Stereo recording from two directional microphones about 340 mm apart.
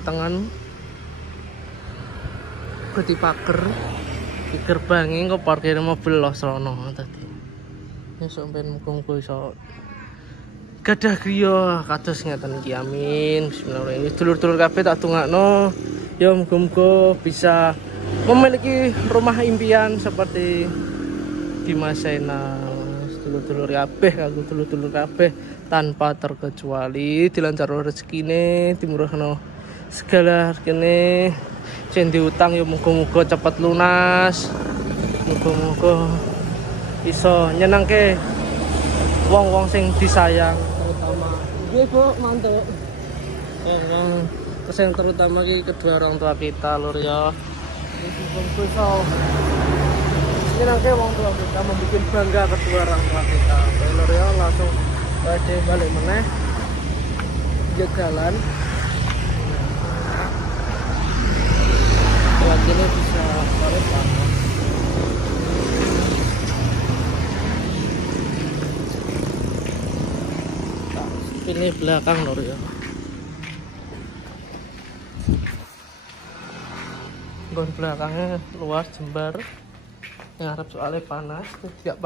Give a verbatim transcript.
Tengen gue dipaker di gerbangnya kok parkir mobil loh serono tadi. Ini sampai muka-muka iso gadah griya kados ngeten iki amin. Bismillahirrahmanirrahim. Dulur-dulur kabeh tak dongakno ya muga-muga bisa memiliki rumah impian seperti Dimas Zainal. Dulur-dulur kabeh kanggo dulur-dulur kabeh tanpa terkecuali dilancarno rezekine, dimurahno segala kene sing diutang ya muga-muga cepat lunas. Muga-muga iso nyenengke wong-wong sing disayang terutama. Nggih, Bu, mantap. Yang kesan terutama ki kedua orang tua kita lur ya. Muga-muga iso nyenengke wong tua kita, membuat bangga kedua orang tua kita. Lur ya langsung badhe balik meneh jagalan. Ini bisa balik lama. Ini belakang lor ya. Gon belakangnya luas jembar. Ngarep soalnya panas. Tidak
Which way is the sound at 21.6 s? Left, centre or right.
Centre.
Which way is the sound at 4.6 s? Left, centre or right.
Centre.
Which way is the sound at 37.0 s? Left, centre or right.
Centre.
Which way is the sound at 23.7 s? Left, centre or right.
Centre.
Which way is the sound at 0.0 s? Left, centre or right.
Centre.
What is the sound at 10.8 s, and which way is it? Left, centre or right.
Speech, centre.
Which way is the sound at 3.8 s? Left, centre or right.
Centre.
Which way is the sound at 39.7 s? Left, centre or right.
Centre.